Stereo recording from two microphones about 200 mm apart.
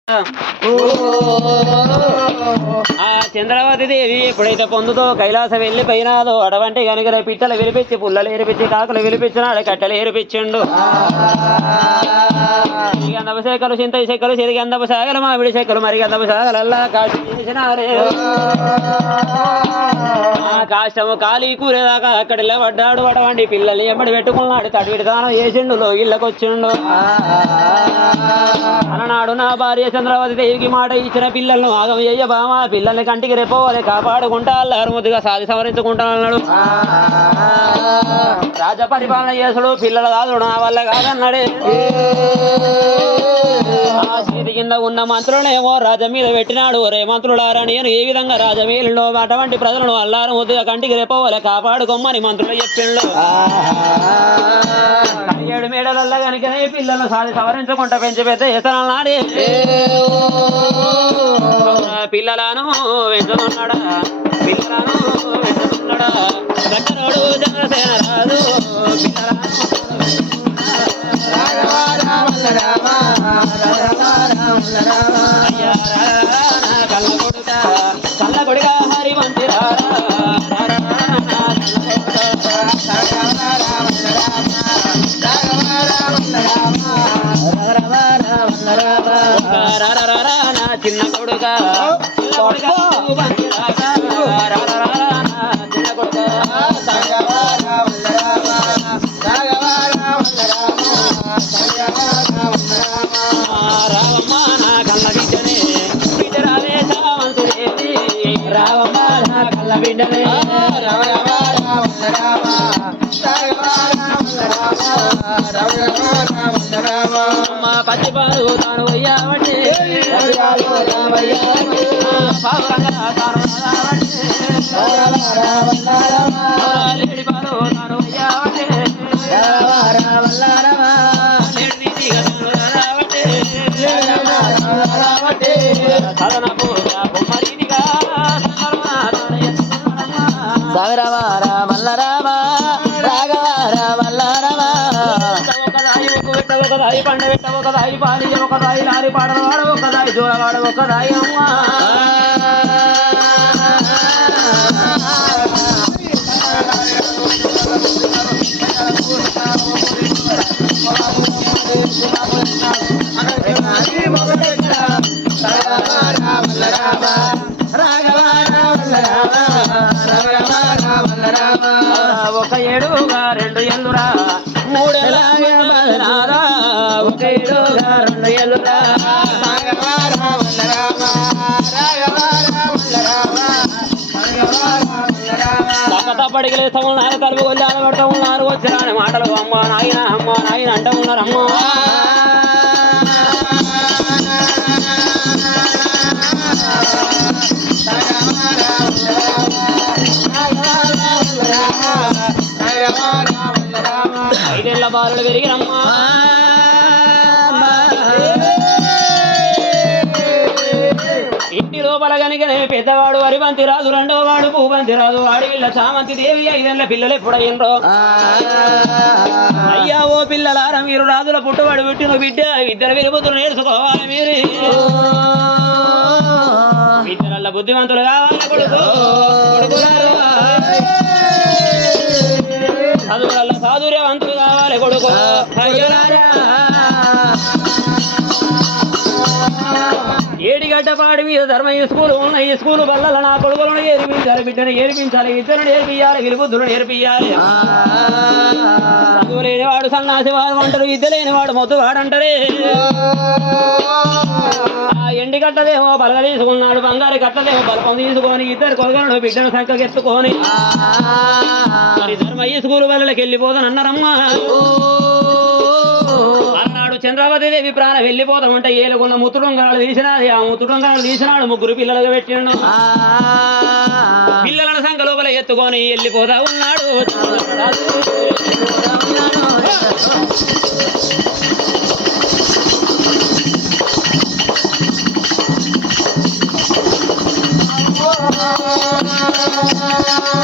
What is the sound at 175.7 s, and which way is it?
Carnatic music, 55° right (ahead or behind).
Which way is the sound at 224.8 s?
60° right (ahead or behind).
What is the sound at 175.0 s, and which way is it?
Music, 55° right (ahead or behind).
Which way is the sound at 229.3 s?
55° right (ahead or behind).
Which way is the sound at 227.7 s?
40° right (ahead or behind).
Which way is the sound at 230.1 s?
40° right (ahead or behind).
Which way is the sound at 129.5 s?
40° right (ahead or behind).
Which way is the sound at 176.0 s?
15° right (ahead or behind).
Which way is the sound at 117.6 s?
20° right (ahead or behind).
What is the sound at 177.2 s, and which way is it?
Music, 50° right (ahead or behind).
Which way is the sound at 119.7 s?
40° left (ahead or behind).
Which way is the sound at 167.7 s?
65° right (ahead or behind).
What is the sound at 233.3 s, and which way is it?
Music, 30° right (ahead or behind).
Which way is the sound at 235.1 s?
55° right (ahead or behind).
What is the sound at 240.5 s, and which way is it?
A man's voice, 50° right (ahead or behind).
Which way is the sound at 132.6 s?
45° right (ahead or behind).